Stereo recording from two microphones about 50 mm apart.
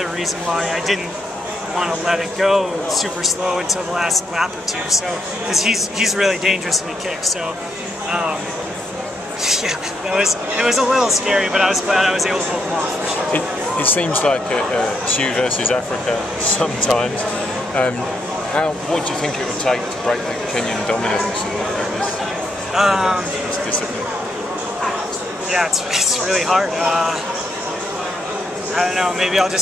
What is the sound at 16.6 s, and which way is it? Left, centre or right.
Speech, centre.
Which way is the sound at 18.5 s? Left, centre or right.
Centre.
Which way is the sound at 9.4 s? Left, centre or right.
Centre.